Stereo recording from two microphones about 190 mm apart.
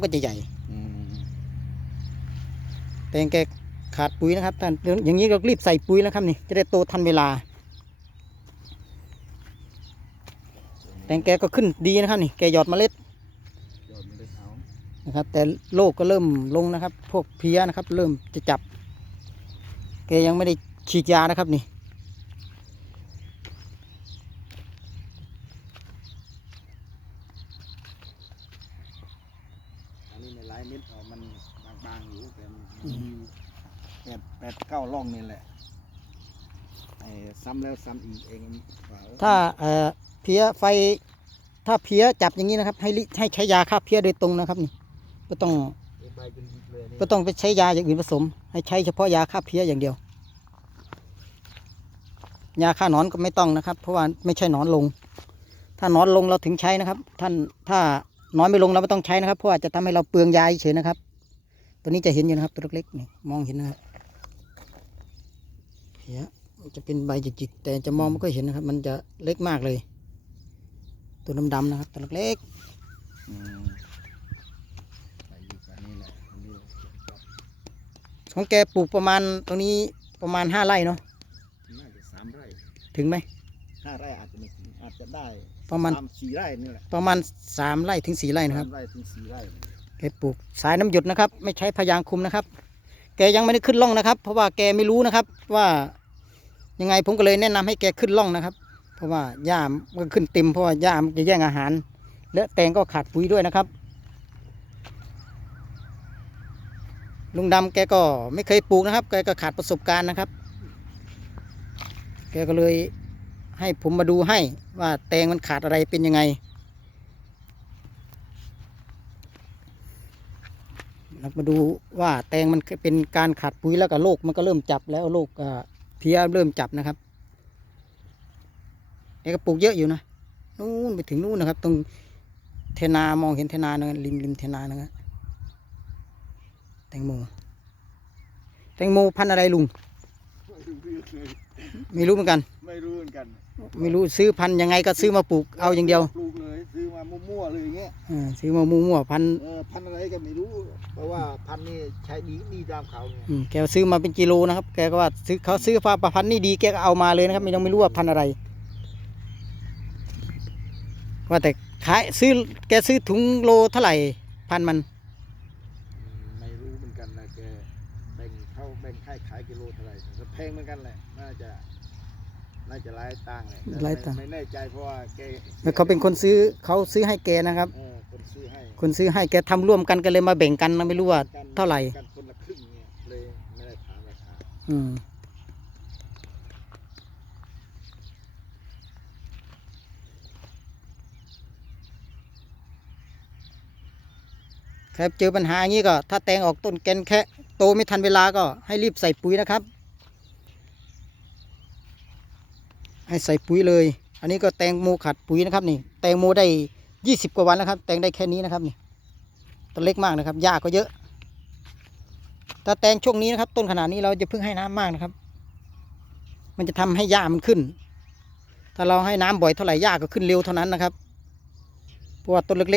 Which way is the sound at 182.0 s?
50° left (ahead or behind).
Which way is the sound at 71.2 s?
Centre (ahead or behind).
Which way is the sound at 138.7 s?
10° left (ahead or behind).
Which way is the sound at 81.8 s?
65° left (ahead or behind).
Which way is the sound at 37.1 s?
45° left (ahead or behind).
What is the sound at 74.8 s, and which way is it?
Clip-clop, 40° left (ahead or behind).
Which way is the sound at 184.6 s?
20° right (ahead or behind).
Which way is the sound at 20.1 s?
10° left (ahead or behind).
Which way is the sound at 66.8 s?
Centre (ahead or behind).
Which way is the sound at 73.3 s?
20° right (ahead or behind).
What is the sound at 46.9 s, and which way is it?
Speech, centre (ahead or behind).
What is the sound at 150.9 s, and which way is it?
Speech, 25° left (ahead or behind).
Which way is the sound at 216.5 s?
5° left (ahead or behind).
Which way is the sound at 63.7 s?
45° right (ahead or behind).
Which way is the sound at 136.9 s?
5° left (ahead or behind).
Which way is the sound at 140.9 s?
10° left (ahead or behind).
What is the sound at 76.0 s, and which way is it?
Bird, 50° left (ahead or behind).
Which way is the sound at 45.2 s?
25° right (ahead or behind).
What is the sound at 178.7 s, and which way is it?
Speech, 15° right (ahead or behind).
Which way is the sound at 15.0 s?
20° right (ahead or behind).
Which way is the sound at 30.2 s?
25° left (ahead or behind).